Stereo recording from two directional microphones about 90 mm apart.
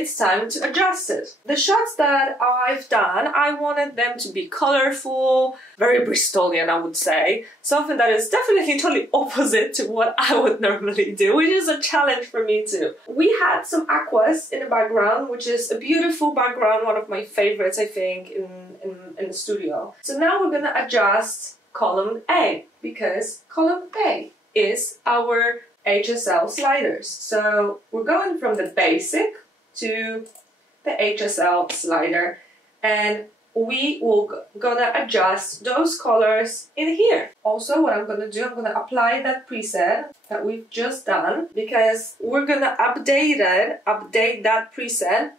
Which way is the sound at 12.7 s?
5° left (ahead or behind).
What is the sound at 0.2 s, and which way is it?
A woman's voice, 5° right (ahead or behind).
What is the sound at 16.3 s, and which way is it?
Speech, centre (ahead or behind).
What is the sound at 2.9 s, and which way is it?
Speech, centre (ahead or behind).